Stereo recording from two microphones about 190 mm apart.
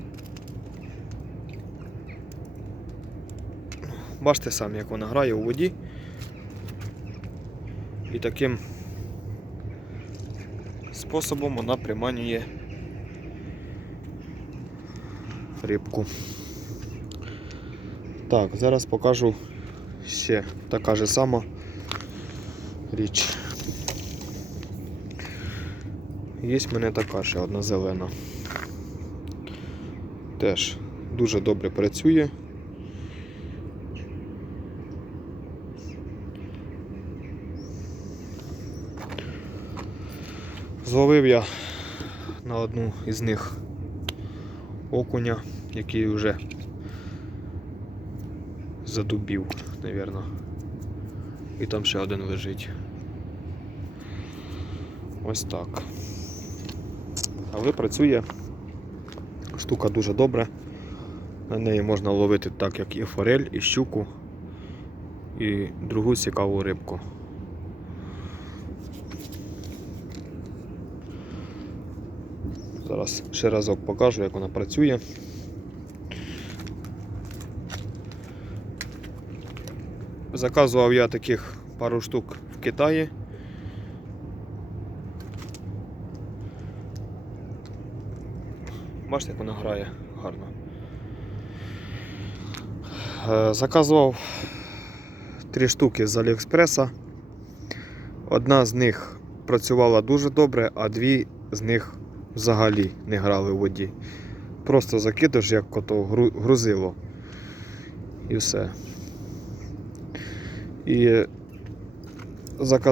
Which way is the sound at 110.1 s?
20° right (ahead or behind).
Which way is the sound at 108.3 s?
20° right (ahead or behind).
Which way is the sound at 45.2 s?
5° left (ahead or behind).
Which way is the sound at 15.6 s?
20° right (ahead or behind).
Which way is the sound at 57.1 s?
10° right (ahead or behind).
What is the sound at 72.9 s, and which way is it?
Speech, 10° right (ahead or behind).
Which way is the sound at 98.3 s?
15° right (ahead or behind).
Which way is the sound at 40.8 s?
10° right (ahead or behind).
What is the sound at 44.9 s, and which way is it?
Speech, centre (ahead or behind).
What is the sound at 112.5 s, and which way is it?
Speech, 20° right (ahead or behind).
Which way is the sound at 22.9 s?
20° right (ahead or behind).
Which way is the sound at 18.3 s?
45° right (ahead or behind).